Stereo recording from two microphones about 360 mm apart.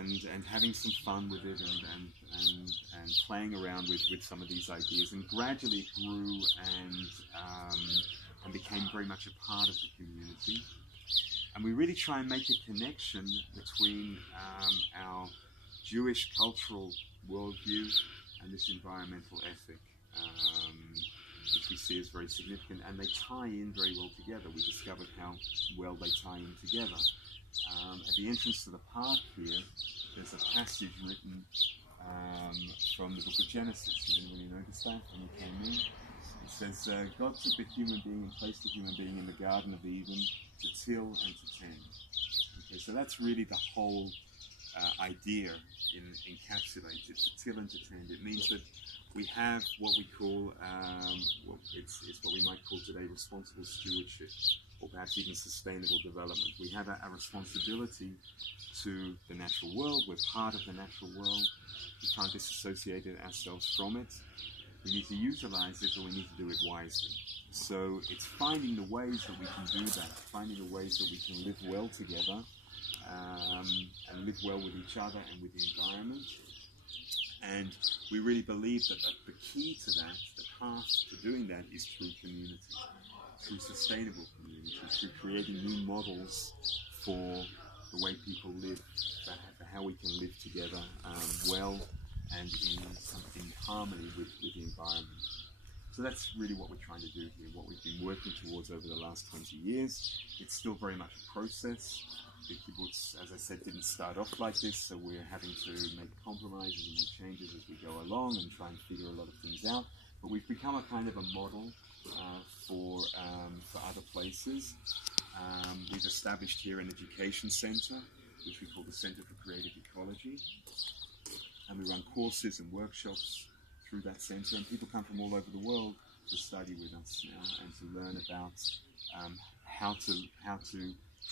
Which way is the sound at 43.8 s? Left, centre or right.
Right.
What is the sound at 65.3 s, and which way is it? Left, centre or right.
Speech, centre.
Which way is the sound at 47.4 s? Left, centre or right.
Right.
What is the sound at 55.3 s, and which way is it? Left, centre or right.
Speech, centre.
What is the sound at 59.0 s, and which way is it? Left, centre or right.
Speech, centre.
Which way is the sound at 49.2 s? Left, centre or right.
Right.